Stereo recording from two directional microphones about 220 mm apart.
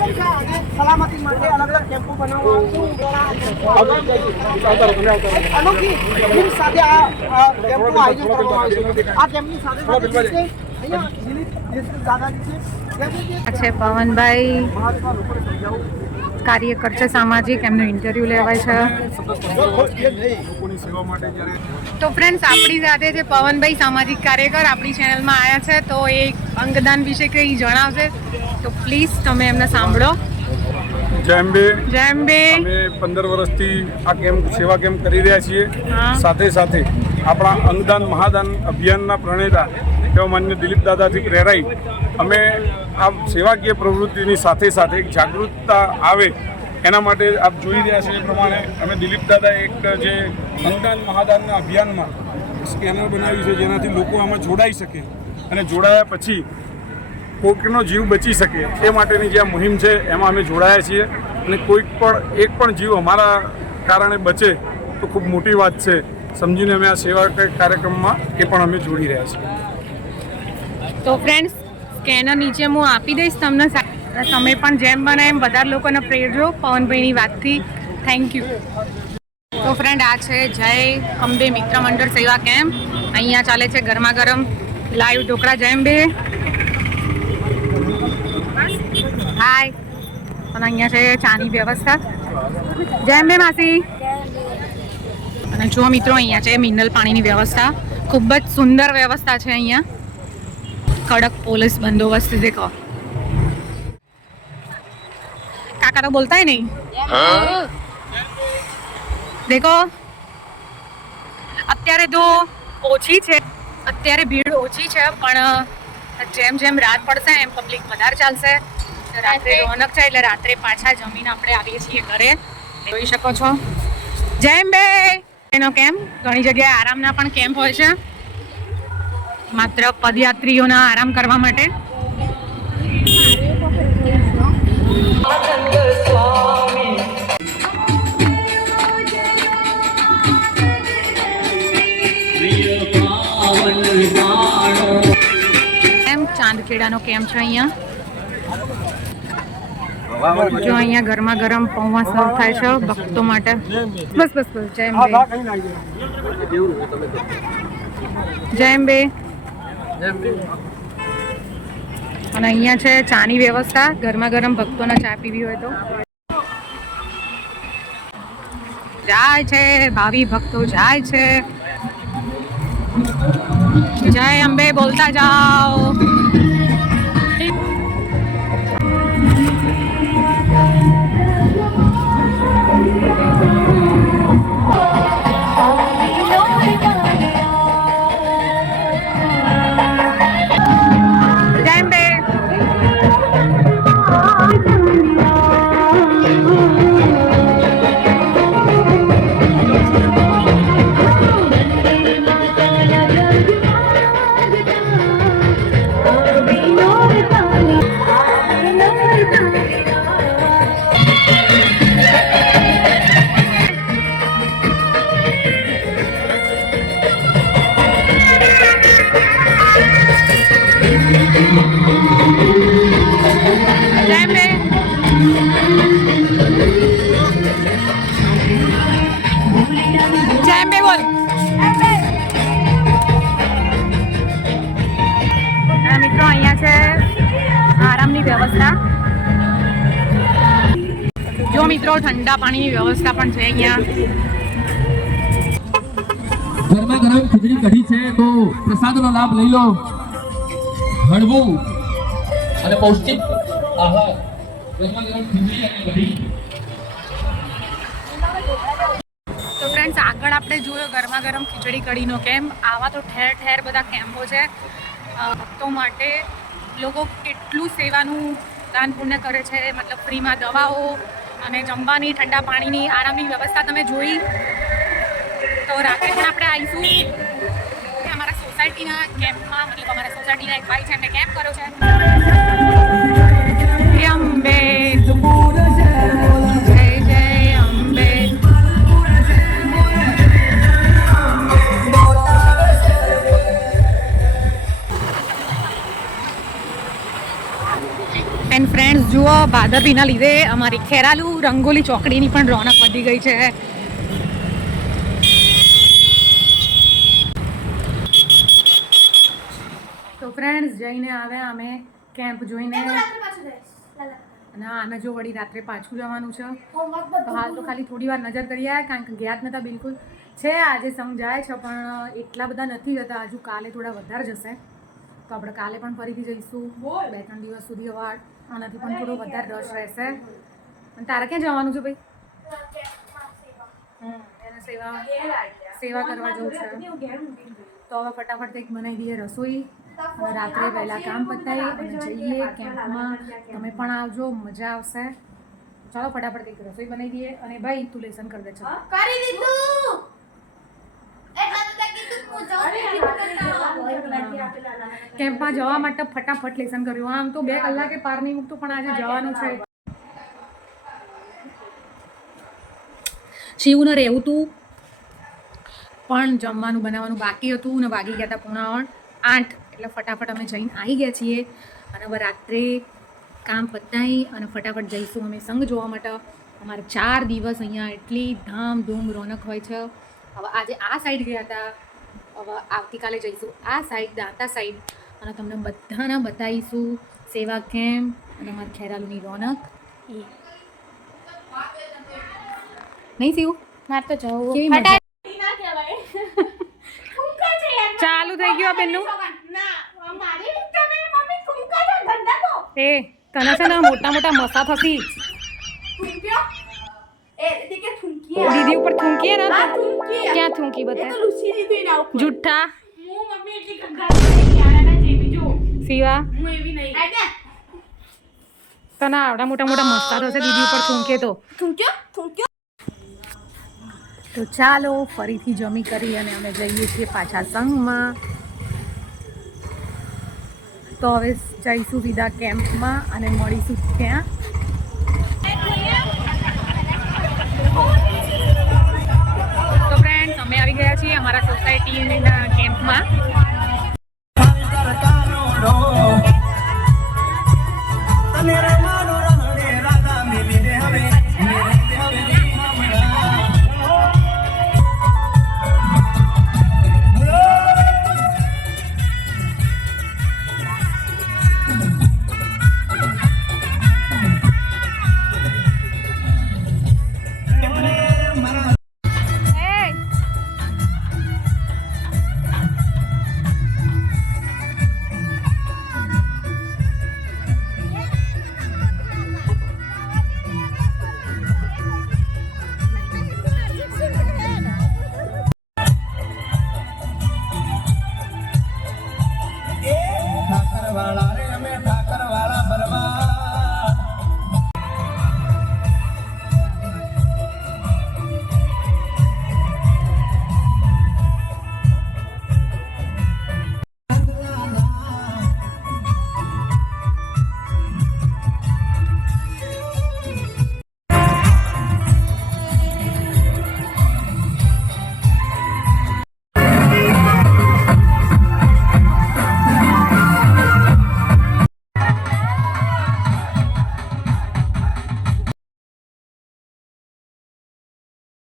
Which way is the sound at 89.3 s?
5° left (ahead or behind).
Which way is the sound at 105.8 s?
5° left (ahead or behind).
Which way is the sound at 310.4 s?
10° right (ahead or behind).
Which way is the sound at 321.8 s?
15° right (ahead or behind).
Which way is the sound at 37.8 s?
20° left (ahead or behind).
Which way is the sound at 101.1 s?
5° left (ahead or behind).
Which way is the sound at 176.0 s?
25° left (ahead or behind).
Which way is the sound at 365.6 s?
5° left (ahead or behind).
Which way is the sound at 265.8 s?
10° left (ahead or behind).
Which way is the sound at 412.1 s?
5° left (ahead or behind).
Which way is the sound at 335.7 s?
10° right (ahead or behind).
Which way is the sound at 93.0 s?
10° left (ahead or behind).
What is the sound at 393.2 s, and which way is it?
A woman's voice, 5° left (ahead or behind).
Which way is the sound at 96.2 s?
5° left (ahead or behind).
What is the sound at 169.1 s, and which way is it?
Speech, 15° left (ahead or behind).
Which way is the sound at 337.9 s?
15° right (ahead or behind).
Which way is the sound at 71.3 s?
5° left (ahead or behind).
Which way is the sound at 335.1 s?
60° left (ahead or behind).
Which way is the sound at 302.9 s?
35° right (ahead or behind).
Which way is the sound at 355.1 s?
5° right (ahead or behind).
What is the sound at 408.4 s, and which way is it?
A child's voice, centre (ahead or behind).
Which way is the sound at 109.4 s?
5° left (ahead or behind).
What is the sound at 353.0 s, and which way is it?
Music, 25° right (ahead or behind).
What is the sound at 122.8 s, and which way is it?
Speech, 5° left (ahead or behind).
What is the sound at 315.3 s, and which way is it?
A woman's voice, 10° right (ahead or behind).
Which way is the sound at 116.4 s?
5° left (ahead or behind).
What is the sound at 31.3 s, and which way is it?
Speech, 15° left (ahead or behind).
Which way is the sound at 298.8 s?
5° left (ahead or behind).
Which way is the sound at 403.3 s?
Centre (ahead or behind).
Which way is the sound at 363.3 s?
Centre (ahead or behind).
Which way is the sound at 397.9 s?
5° left (ahead or behind).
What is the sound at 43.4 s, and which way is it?
Speech, 20° left (ahead or behind).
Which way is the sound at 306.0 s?
25° right (ahead or behind).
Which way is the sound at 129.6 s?
10° left (ahead or behind).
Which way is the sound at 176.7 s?
35° left (ahead or behind).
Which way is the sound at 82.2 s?
5° left (ahead or behind).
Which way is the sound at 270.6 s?
15° right (ahead or behind).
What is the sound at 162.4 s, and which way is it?
Speech, 10° left (ahead or behind).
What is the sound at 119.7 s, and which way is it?
Speech, 5° left (ahead or behind).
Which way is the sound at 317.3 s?
10° right (ahead or behind).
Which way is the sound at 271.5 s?
5° left (ahead or behind).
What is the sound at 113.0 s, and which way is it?
Speech, 10° left (ahead or behind).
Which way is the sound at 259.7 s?
10° left (ahead or behind).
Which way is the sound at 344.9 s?
15° right (ahead or behind).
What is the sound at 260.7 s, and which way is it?
Speech, 10° left (ahead or behind).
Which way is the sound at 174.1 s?
5° left (ahead or behind).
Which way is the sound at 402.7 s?
10° left (ahead or behind).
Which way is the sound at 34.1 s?
25° left (ahead or behind).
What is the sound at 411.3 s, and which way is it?
A woman's voice, 20° right (ahead or behind).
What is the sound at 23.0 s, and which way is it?
Speech, 5° left (ahead or behind).